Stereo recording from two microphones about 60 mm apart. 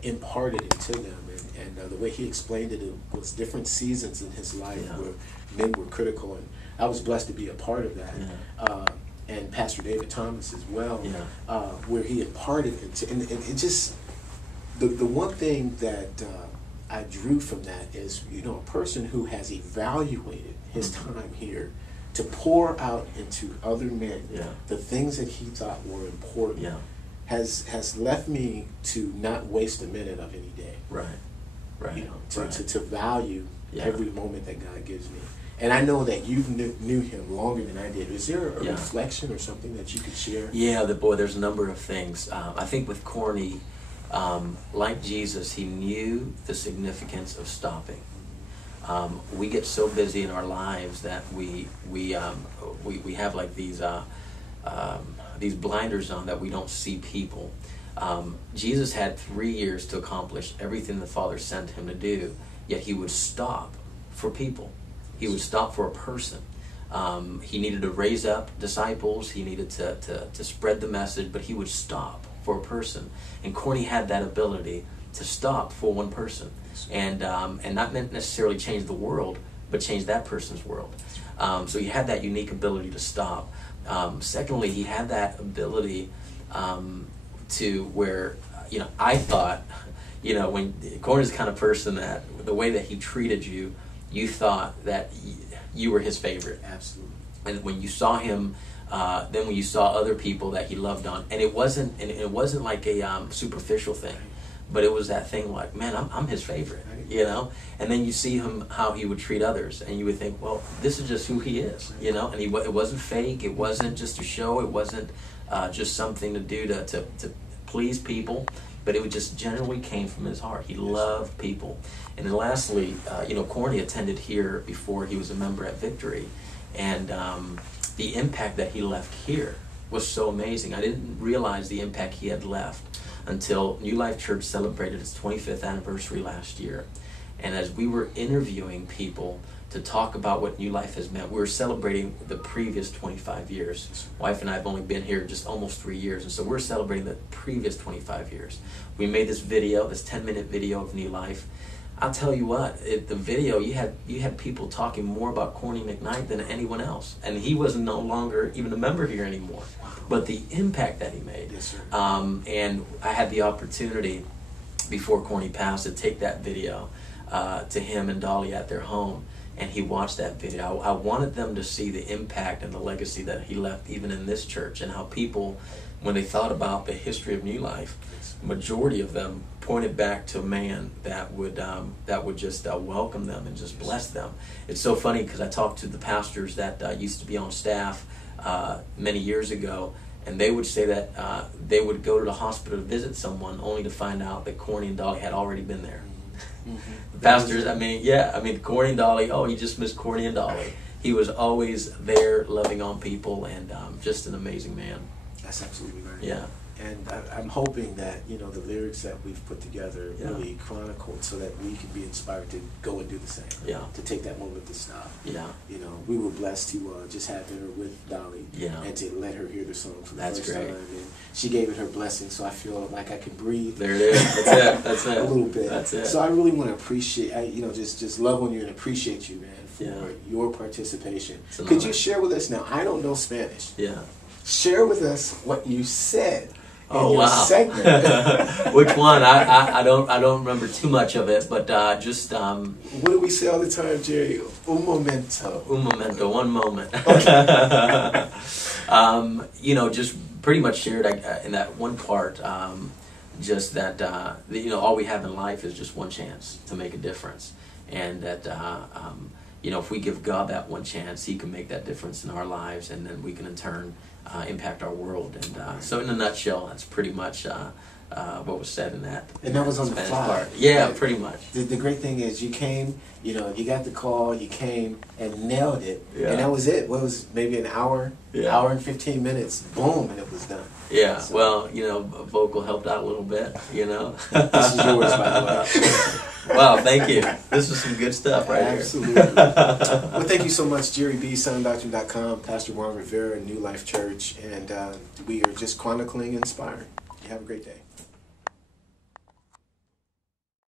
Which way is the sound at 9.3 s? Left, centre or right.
Centre.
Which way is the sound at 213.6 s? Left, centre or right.
Centre.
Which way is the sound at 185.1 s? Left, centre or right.
Centre.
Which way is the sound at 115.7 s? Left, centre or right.
Centre.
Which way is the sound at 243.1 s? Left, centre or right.
Centre.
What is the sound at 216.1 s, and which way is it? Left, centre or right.
Speech, centre.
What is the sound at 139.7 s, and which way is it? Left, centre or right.
Speech, centre.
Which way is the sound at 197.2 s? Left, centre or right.
Centre.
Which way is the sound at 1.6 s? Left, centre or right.
Centre.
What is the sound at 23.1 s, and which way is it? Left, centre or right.
Speech, centre.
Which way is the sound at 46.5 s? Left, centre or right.
Centre.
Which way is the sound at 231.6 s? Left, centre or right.
Centre.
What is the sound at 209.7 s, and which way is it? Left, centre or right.
Speech, centre.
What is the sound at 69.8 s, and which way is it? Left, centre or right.
Speech, centre.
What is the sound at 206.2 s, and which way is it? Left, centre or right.
A man's voice, centre.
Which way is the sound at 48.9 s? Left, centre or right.
Centre.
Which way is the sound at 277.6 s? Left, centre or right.
Centre.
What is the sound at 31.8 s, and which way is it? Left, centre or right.
Speech, centre.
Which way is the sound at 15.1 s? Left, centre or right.
Centre.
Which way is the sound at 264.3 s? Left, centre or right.
Centre.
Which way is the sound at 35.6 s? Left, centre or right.
Centre.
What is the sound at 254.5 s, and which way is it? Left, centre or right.
Speech, centre.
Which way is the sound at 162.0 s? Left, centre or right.
Centre.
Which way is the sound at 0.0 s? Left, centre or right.
Centre.